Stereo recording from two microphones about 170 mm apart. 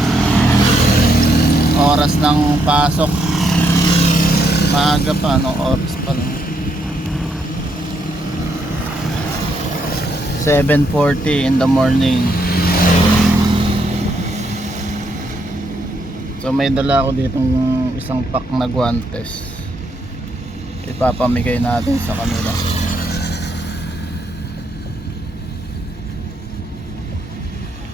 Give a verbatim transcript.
oras ng pasok. Maaga pa, ano oras pa lang. seven forty in the morning. So may dala ako ditong isang pack na guantes. Ipapamigay natin sa kanila.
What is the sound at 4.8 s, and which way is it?
Speech, centre (ahead or behind).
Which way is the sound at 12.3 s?
60° left (ahead or behind).